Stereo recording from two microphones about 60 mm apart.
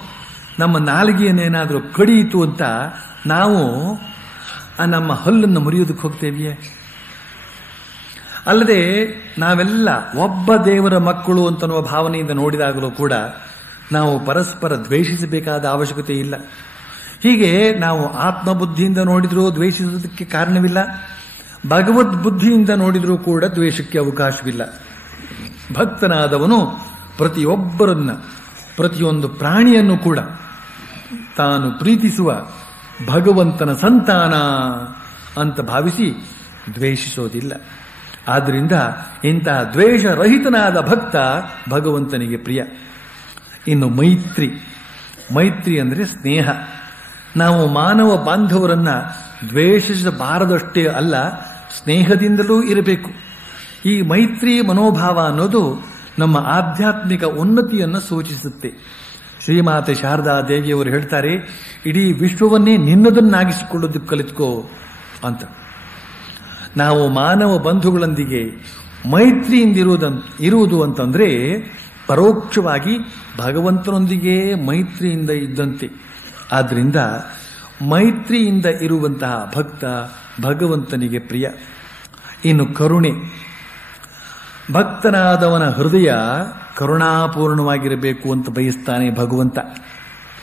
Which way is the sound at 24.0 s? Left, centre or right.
Left.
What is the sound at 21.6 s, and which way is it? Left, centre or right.
A man's voice, left.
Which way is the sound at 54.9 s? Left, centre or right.
Left.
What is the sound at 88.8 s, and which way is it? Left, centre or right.
A man's voice, left.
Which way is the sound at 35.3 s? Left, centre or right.
Left.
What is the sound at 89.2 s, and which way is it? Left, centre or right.
A man's voice, left.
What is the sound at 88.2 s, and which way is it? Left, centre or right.
A man's voice, left.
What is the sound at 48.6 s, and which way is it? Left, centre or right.
A man's voice, left.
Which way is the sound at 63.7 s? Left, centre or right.
Left.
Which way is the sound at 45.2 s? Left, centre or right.
Left.